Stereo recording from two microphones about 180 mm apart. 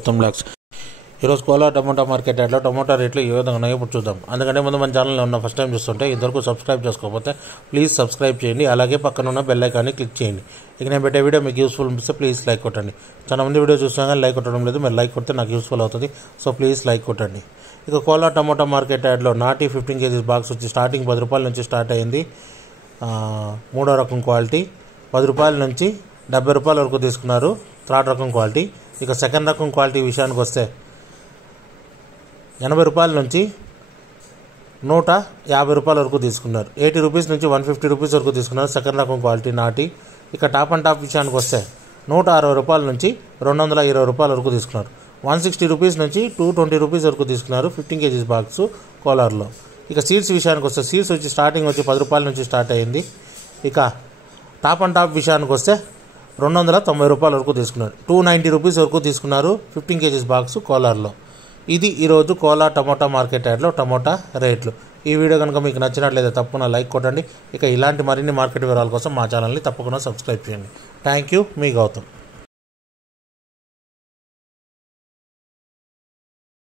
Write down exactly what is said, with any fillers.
మొత్తం లాక్స్ ఈరోజు Kolar tomato market యార్డ్లో టమోటా రేట్లు ఏ విధంగా ఉన్నాయో ఇప్పుడు చూద్దాం. అందుకంటే ముందు మన ఛానల్లో ఉన్న ఫస్ట్ టైం చూస్తుంటే ఇంతవరకు సబ్స్క్రైబ్ చేసుకోకపోతే ప్లీజ్ సబ్స్క్రైబ్ చేయండి. అలాగే పక్కన ఉన్న బెల్ ఐకాన్ని క్లిక్ చేయండి. ఇక నేను పెట్టే వీడియో మీకు యూస్ఫుల్ అనిపిస్తే ప్లీజ్ లైక్ కొట్టండి. చాలా మంది వీడియో చూసినా కానీ లైక్ కొట్టడం లేదు. మీరు లైక్ కొడితే నాకు యూస్ఫుల్ అవుతుంది. సో ప్లీజ్ లైక్ కొట్టండి. ఇక కోలార్ టమోటా మార్కెట్ యార్డ్లో నాటి ఫిఫ్టీన్ కేజీస్ బాక్స్ వచ్చి స్టార్టింగ్ పది రూపాయల నుంచి స్టార్ట్ అయ్యింది. మూడో రకం క్వాలిటీ పది రూపాయల నుంచి డెబ్బై రూపాయల వరకు తీసుకున్నారు థర్డ్ రకం క్వాలిటీ. ఇక సెకండ్ రకం క్వాలిటీ విషయానికి వస్తే ఎనభై రూపాయల నుంచి నూట యాభై రూపాయల వరకు తీసుకున్నారు. ఎయిటీ రూపీస్ నుంచి వన్ ఫిఫ్టీ రూపీస్ వరకు తీసుకున్నారు సెకండ్ రకం క్వాలిటీ నాటి. ఇక టాప్ అండ్ టాప్ విషయానికి వస్తే నూట అరవై రూపాయల నుంచి రెండు వందల ఇరవై రూపాయల వరకు తీసుకున్నారు. వన్ సిక్స్టీ రూపీస్ నుంచి టూ ట్వంటీ రూపీస్ వరకు తీసుకున్నారు ఫిఫ్టీన్ కేజీస్ బాక్స్ కోలార్లో. ఇక సీడ్స్ విషయానికి వస్తే సీడ్స్ వచ్చి స్టార్టింగ్ వచ్చి పది రూపాయల నుంచి స్టార్ట్ అయ్యింది. ఇక టాప్ అండ్ టాప్ విషయానికి వస్తే రెండు వందల తొంభై రూపాయల వరకు తీసుకున్నారు. టూ నైంటీ రూపీస్ వరకు తీసుకున్నారు ఫిఫ్టీన్ కేజీస్ బాక్స్ కోలార్లో. ఇది ఈరోజు కోలార్ టమోటా మార్కెట్ యార్డ్లో టమోటా రేట్లు. ఈ వీడియో కనుక మీకు నచ్చినట్లయితే తప్పకుండా లైక్ కొట్టండి. ఇక ఇలాంటి మరిన్ని మార్కెట్ వివరాల కోసం మా ఛానల్ని తప్పకుండా సబ్స్క్రైబ్ చేయండి. Thank you. మీ గౌతమ్.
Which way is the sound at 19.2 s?
15° right (ahead or behind).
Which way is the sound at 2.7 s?
10° right (ahead or behind).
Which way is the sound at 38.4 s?
15° right (ahead or behind).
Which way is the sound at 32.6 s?
15° right (ahead or behind).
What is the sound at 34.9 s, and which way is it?
A man's voice, 15° right (ahead or behind).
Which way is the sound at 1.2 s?
35° right (ahead or behind).